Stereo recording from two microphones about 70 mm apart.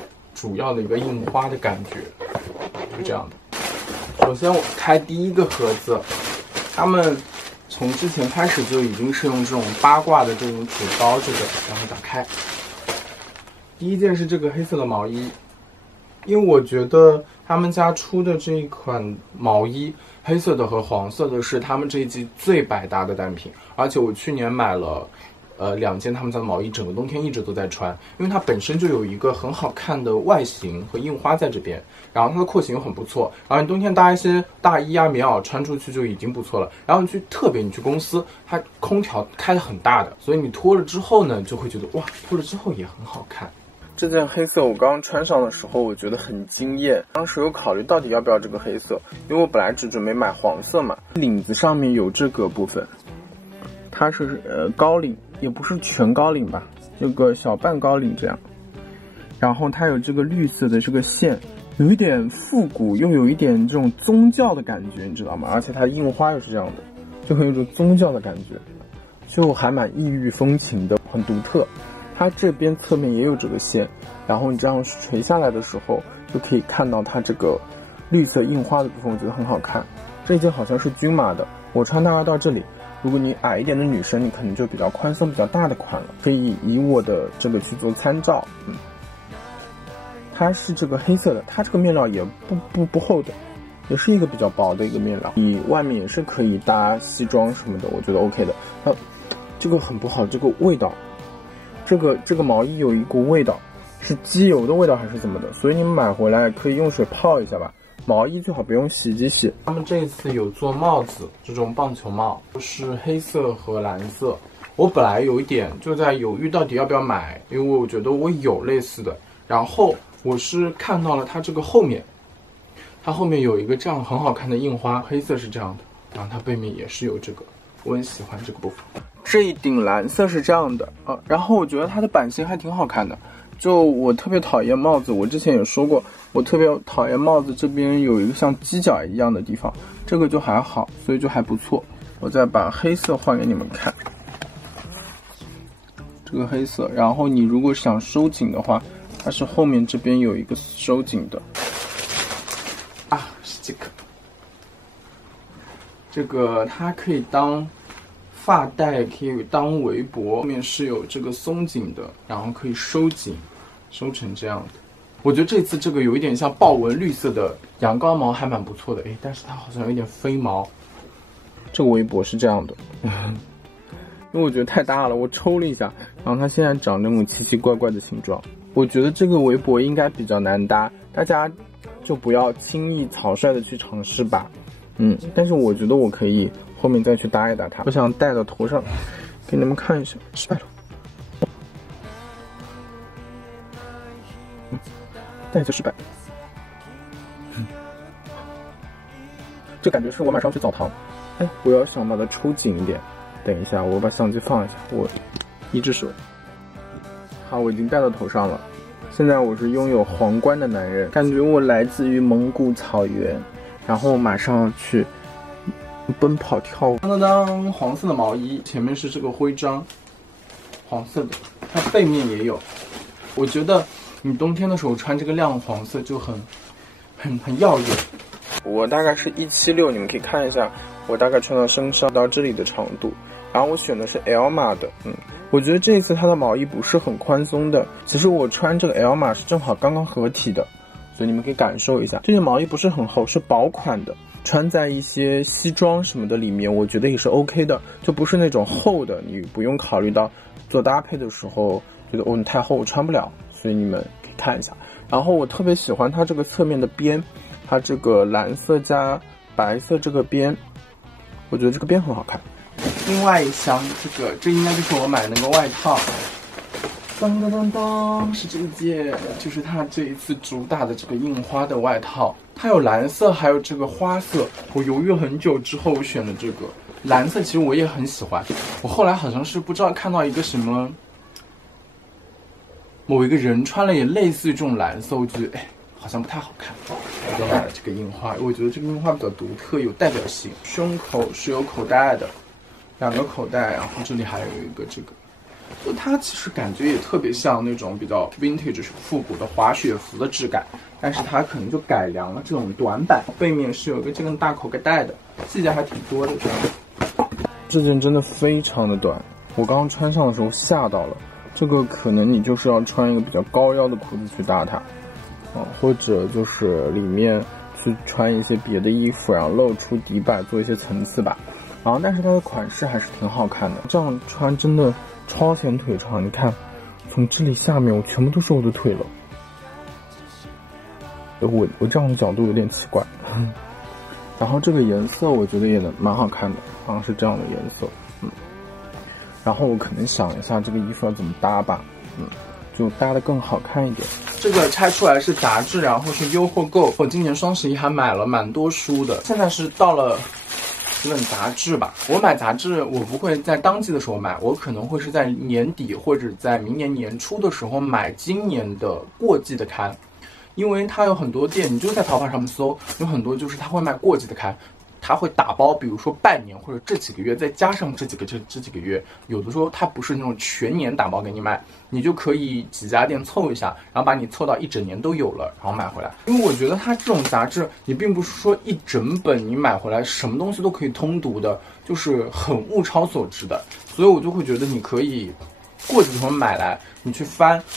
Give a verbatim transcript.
主要的一个印花的感觉，就这样的。首先我开第一个盒子，他们从之前开始就已经是用这种八卦的这种纸包着的，然后打开。第一件是这个黑色的毛衣，因为我觉得他们家出的这一款毛衣，黑色的和黄色的是他们这一季最百搭的单品，而且我去年买了呃两件他们家的毛衣，整个冬天一直都在穿，因为它本身就有一个很好看的外形和印花在这边，然后它的廓形又很不错，然后你冬天搭一些大衣啊棉袄穿出去就已经不错了，然后你去特别你去公司，它空调开得很大的，所以你脱了之后呢就会觉得哇，脱了之后也很好看。这件黑色我刚刚穿上的时候我觉得很惊艳，当时有考虑到底要不要这个黑色，因为我本来只准备买黄色嘛。领子上面有这个部分，它是呃高领，也不是全高领吧，这个小半高领这样，然后它有这个绿色的这个线，有一点复古又有一点这种宗教的感觉，你知道吗？而且它的印花又是这样的，就很有种宗教的感觉，就还蛮异域风情的，很独特。它这边侧面也有这个线，然后你这样垂下来的时候就可以看到它这个绿色印花的部分，我觉得很好看。这件好像是均码的，我穿大概到这里，如果你矮一点的女生，你可能就比较宽松比较大的款了，可以以我的这个去做参照。嗯，它是这个黑色的，它这个面料也不不不厚的，也是一个比较薄的一个面料，你外面也是可以搭西装什么的，我觉得 OK 的。那这个很不好，这个味道，这个这个毛衣有一股味道，是机油的味道还是怎么的？所以你们买回来可以用水泡一下吧。毛衣最好不用洗衣机洗。他们这一次有做帽子，这种棒球帽是黑色和蓝色。我本来有一点就在犹豫到底要不要买，因为我觉得我有类似的。然后我是看到了它这个后面，它后面有一个这样很好看的印花，黑色是这样的，然后它背面也是有这个，我很喜欢这个部分。这一顶蓝色是这样的啊，然后我觉得它的版型还挺好看的。就我特别讨厌帽子，我之前也说过，我特别讨厌帽子这边有一个像犄角一样的地方，这个就还好，所以就还不错。我再把黑色换给你们看，这个黑色，然后你如果想收紧的话，它是后面这边有一个收紧的啊，是这个，这个它可以当发带，可以当围脖，后面是有这个松紧的，然后可以收紧，收成这样的。我觉得这次这个有一点像豹纹绿色的羊羔毛，还蛮不错的。哎，但是它好像有一点飞毛。这个围脖是这样的，因为我觉得太大了，我抽了一下，然后它现在长那种奇奇怪怪的形状。我觉得这个围脖应该比较难搭，大家就不要轻易草率的去尝试吧。嗯，但是我觉得我可以后面再去搭一搭它。我想戴到头上，给你们看一下，失败了。嗯，戴着失败。嗯， 这感觉是我马上去澡堂。哎，我要想把它抽紧一点。等一下，我把相机放一下，我一只手。好，我已经戴到头上了。现在我是拥有皇冠的男人，感觉我来自于蒙古草原，然后马上去奔跑跳舞。当当当，黄色的毛衣，前面是这个徽章，黄色的，它背面也有。我觉得你冬天的时候穿这个亮黄色就很很很耀眼。我大概是一七六，你们可以看一下，我大概穿到身上到这里的长度。然后我选的是 L 码的，嗯，我觉得这一次它的毛衣不是很宽松的。其实我穿这个 L 码是正好刚刚合体的，所以你们可以感受一下，这件毛衣不是很厚，是薄款的，穿在一些西装什么的里面，我觉得也是 OK 的，就不是那种厚的，你不用考虑到做搭配的时候觉得哦你太厚我穿不了，所以你们可以看一下。然后我特别喜欢它这个侧面的边，它这个蓝色加白色这个边，我觉得这个边很好看。另外一箱，这个这应该就是我买那个外套。当当当当，是这一件，就是它这一次主打的这个印花的外套。它有蓝色，还有这个花色。我犹豫很久之后，我选了这个蓝色。其实我也很喜欢。我后来好像是不知道看到一个什么，某一个人穿了也类似于这种蓝色，我觉得哎，好像不太好看。我就买了这个印花，我觉得这个印花比较独特，有代表性。胸口是有口袋的。两个口袋，然后这里还有一个这个，就它其实感觉也特别像那种比较 vintage 复古的滑雪服的质感，但是它可能就改良了这种短版，背面是有一个这个大口袋带的，细节还挺多的。这样，这件真的非常的短，我刚刚穿上的时候吓到了。这个可能你就是要穿一个比较高腰的裤子去搭它，啊，或者就是里面去穿一些别的衣服，然后露出底板做一些层次吧。然后，但是它的款式还是挺好看的，这样穿真的超显腿长。你看，从这里下面我全部都是我的腿了。我我这样的角度有点奇怪。然后这个颜色我觉得也蛮好看的，好像是这样的颜色。嗯。然后我可能想一下这个衣服要怎么搭吧，嗯，就搭得更好看一点。这个拆出来是杂志，然后是优货购。我今年双十一还买了蛮多书的，现在是到了。几本杂志吧，我买杂志我不会在当季的时候买，我可能会是在年底或者在明年年初的时候买今年的过季的刊，因为它有很多店，你就在淘宝上面搜，有很多就是它会卖过季的刊，它会打包，比如说半年或者这几个月，再加上这几个这这几个月，有的时候它不是那种全年打包给你卖，你就可以几家店凑一下，然后把你凑到一整年都有了，然后买回来。因为我觉得它这种杂志，你并不是说一整本你买回来什么东西都可以通读的，就是很物超所值的，所以我就会觉得你可以过几天买来，你去翻，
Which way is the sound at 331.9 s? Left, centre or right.
Left.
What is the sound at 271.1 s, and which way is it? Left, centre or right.
Speech, right.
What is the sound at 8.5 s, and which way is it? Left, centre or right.
Speech, centre.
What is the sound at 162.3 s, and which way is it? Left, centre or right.
Speech, centre.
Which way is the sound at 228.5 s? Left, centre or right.
Left.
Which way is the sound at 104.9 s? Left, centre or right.
Left.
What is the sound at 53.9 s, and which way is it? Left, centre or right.
Speech, left.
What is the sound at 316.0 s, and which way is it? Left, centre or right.
Speech, left.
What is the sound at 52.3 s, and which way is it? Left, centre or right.
Speech, left.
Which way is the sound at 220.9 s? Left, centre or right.
Centre.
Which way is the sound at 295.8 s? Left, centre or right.
Centre.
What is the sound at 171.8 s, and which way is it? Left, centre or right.
Speech, left.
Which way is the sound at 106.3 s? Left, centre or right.
Left.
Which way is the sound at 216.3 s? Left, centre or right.
Centre.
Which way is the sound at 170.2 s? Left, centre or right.
Centre.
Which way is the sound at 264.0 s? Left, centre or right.
Centre.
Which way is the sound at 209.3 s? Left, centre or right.
Left.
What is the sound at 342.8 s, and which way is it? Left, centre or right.
Speech, left.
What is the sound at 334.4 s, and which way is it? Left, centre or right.
Speech, left.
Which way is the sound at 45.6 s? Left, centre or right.
Left.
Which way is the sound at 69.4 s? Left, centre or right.
Left.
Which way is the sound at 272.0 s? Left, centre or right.
Centre.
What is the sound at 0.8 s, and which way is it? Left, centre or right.
Speech, centre.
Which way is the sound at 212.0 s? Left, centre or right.
Centre.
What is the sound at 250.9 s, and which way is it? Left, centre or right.
Speech, left.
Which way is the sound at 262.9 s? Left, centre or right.
Centre.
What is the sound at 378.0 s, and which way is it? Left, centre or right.
Speech, centre.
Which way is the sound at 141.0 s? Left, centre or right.
Left.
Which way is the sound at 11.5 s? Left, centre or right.
Right.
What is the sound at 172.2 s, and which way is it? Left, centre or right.
Speech, centre.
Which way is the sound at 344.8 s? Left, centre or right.
Centre.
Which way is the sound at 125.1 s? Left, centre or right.
Centre.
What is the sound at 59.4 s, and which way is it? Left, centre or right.
Speech, left.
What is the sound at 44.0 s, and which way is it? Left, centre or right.
Speech, left.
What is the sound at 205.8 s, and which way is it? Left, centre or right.
Speech, left.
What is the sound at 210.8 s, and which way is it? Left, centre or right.
Speech, left.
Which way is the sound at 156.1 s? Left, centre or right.
Right.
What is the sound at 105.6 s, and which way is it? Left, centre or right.
Speech, left.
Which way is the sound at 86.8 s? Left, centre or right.
Left.